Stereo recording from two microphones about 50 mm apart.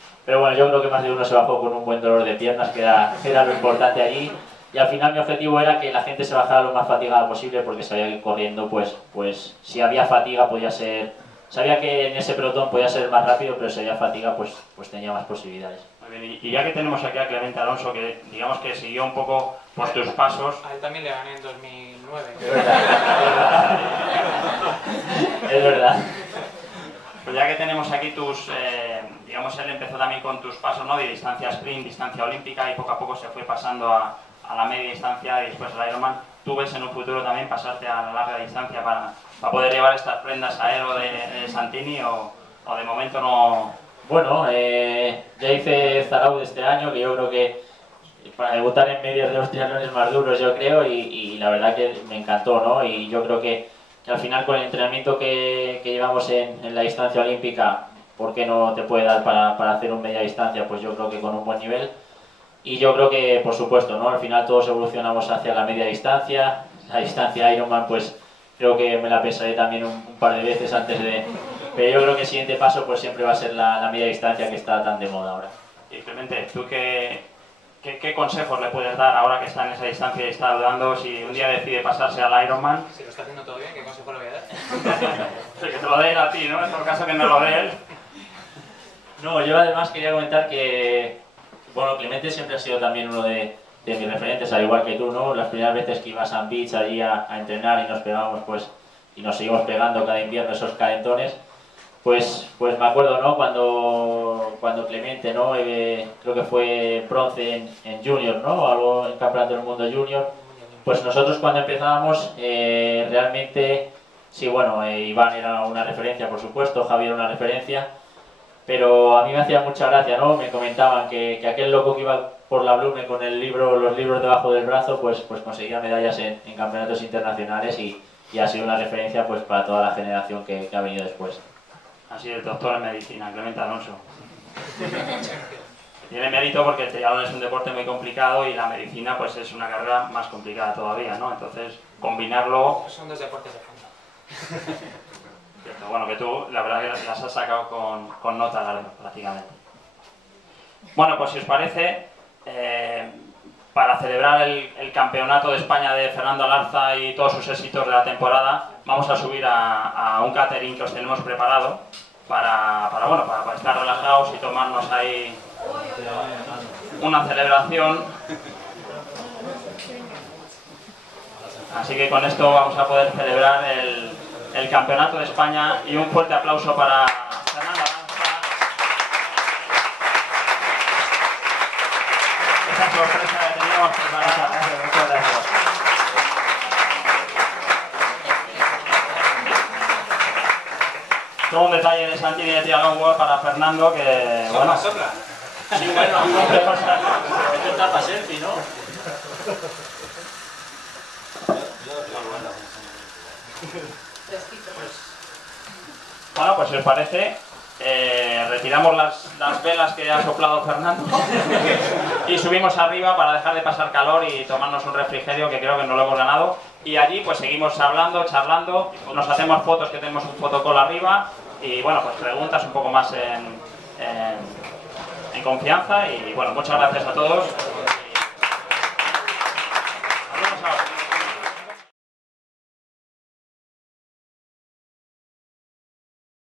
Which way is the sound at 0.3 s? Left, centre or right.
Centre.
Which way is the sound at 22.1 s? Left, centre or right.
Centre.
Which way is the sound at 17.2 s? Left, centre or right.
Centre.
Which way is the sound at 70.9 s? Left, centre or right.
Centre.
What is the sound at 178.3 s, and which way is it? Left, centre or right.
Applause, centre.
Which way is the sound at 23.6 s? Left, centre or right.
Centre.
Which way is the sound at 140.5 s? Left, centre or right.
Centre.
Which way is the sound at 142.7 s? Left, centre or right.
Centre.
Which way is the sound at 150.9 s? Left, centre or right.
Centre.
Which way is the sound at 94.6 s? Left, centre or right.
Centre.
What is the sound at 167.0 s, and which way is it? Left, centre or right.
A man's voice, centre.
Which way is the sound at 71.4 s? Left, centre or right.
Centre.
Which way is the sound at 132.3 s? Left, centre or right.
Centre.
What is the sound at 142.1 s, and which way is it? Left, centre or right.
Speech, centre.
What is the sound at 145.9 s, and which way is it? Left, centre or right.
A man's voice, centre.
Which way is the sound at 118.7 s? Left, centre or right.
Centre.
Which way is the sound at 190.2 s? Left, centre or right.
Centre.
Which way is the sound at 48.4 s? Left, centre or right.
Centre.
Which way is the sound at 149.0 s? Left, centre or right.
Centre.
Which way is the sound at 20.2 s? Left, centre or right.
Centre.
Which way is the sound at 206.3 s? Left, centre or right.
Centre.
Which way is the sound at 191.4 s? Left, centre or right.
Centre.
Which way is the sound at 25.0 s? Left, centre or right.
Centre.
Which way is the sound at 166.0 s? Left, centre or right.
Centre.